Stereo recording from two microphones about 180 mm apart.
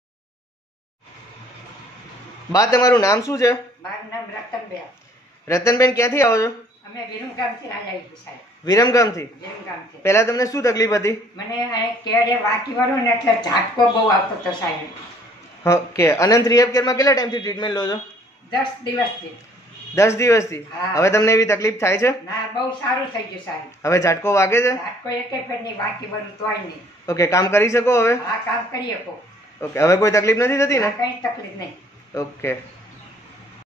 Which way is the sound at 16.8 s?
20° left (ahead or behind).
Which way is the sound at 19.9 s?
15° left (ahead or behind).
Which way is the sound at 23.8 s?
15° left (ahead or behind).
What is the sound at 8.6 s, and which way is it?
A woman's voice, 20° left (ahead or behind).